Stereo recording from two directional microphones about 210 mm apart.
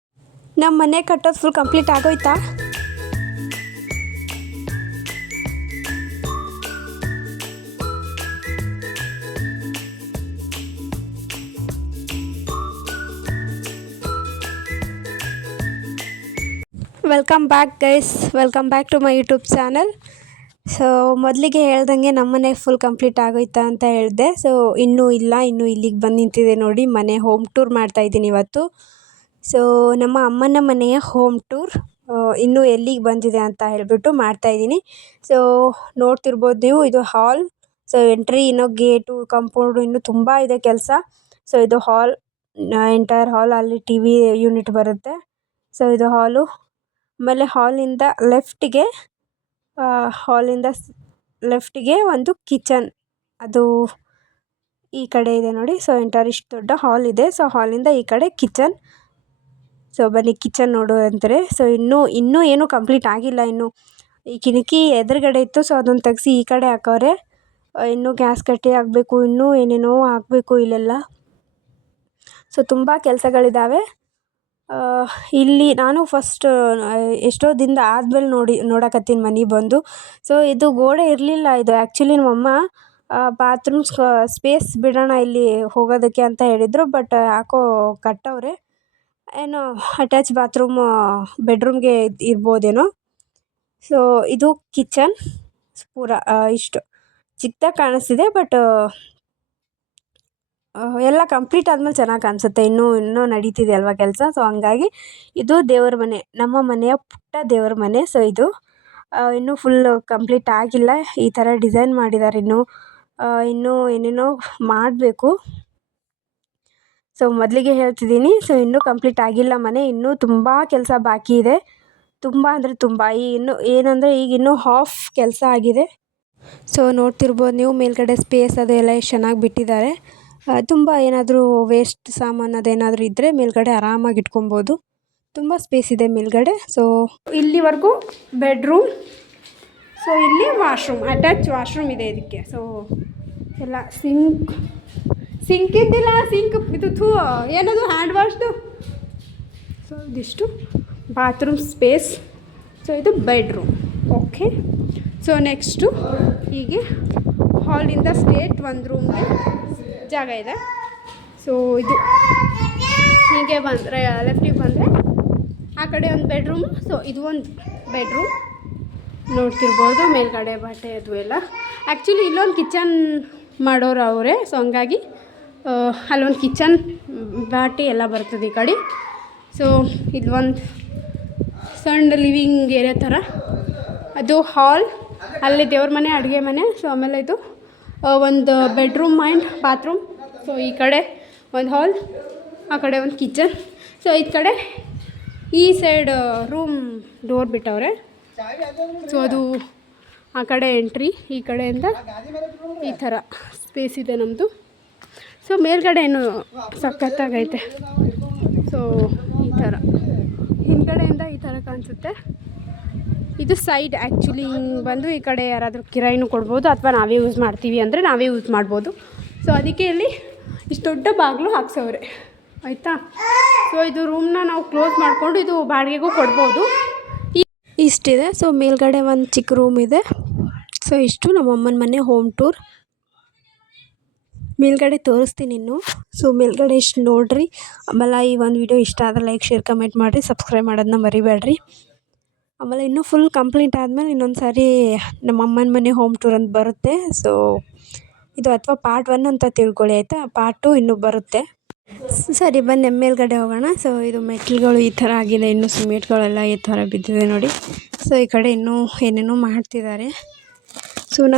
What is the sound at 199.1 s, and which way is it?
Speech, 45° left (ahead or behind).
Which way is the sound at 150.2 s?
10° left (ahead or behind).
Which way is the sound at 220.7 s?
15° left (ahead or behind).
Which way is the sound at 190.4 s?
20° right (ahead or behind).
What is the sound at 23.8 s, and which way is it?
A woman's voice, 40° right (ahead or behind).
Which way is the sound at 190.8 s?
5° left (ahead or behind).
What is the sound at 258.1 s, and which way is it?
Speech, 25° right (ahead or behind).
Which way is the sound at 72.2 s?
30° right (ahead or behind).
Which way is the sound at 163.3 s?
5° left (ahead or behind).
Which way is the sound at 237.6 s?
30° right (ahead or behind).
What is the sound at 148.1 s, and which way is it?
A woman's voice, 5° right (ahead or behind).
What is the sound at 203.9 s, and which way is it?
Speech, 20° right (ahead or behind).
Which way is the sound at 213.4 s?
20° left (ahead or behind).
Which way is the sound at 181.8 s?
25° left (ahead or behind).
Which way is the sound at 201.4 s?
10° right (ahead or behind).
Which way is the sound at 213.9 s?
15° left (ahead or behind).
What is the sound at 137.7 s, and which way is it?
A woman's voice, 5° right (ahead or behind).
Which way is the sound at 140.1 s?
10° left (ahead or behind).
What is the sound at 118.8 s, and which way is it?
Speech, 30° right (ahead or behind).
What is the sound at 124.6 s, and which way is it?
Speech, 45° right (ahead or behind).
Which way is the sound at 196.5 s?
10° left (ahead or behind).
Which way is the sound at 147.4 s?
20° left (ahead or behind).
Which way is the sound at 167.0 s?
15° left (ahead or behind).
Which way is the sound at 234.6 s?
40° right (ahead or behind).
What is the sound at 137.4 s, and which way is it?
A woman's voice, 15° left (ahead or behind).